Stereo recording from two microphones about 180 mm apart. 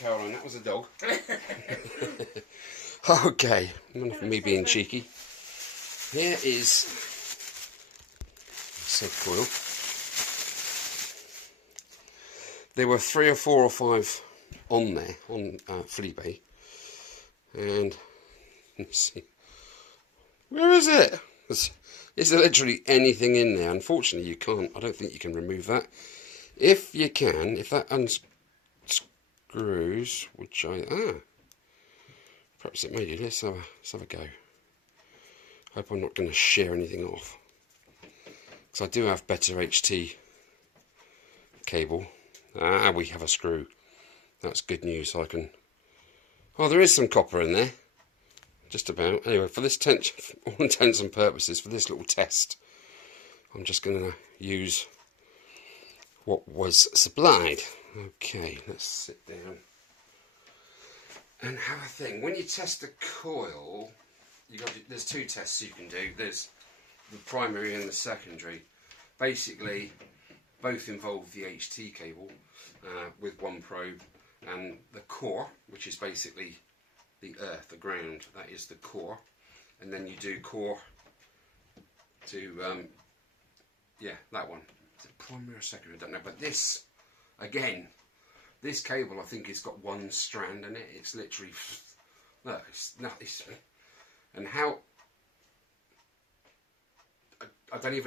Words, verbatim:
Power on, that was a dog. Okay, enough of me being cheeky. Here is silk foil. There were three or four or five on there, on uh, Fleabay. And, let's see. Where is it? There's, is there literally anything in there? Unfortunately, you can't. I don't think you can remove that. If you can, if that unscrews, which I... Ah. Perhaps it may do. Let's have a, let's have a go. Hope I'm not going to shear anything off. Because I do have better H T cable. Ah, we have a screw. That's good news. I can... Oh, there is some copper in there. Just about. Anyway, for this tent, for all intents and purposes, for this little test, I'm just going to use what was supplied. Okay, let's sit down and have a thing. When you test a coil, you got there's two tests you can do. There's the primary and the secondary. Basically, both involve the H T cable uh, with one probe, and the core, which is basically the earth, the ground. That is the core, and then you do core to um, yeah, that one. Is it primary or secondary? I don't know. But this, again, this cable I think has got one strand in it. It's literally look, it's not. It's, and how I, I don't even.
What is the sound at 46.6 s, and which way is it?
Speech, 45° left (ahead or behind).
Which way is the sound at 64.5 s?
15° left (ahead or behind).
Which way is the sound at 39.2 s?
45° left (ahead or behind).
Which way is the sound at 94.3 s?
10° left (ahead or behind).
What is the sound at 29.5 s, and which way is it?
Speech, 45° left (ahead or behind).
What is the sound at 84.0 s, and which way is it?
Speech, 10° left (ahead or behind).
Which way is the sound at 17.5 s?
50° left (ahead or behind).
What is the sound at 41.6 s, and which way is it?
Speech, 45° left (ahead or behind).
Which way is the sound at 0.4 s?
45° left (ahead or behind).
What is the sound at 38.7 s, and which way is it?
Speech, 45° left (ahead or behind).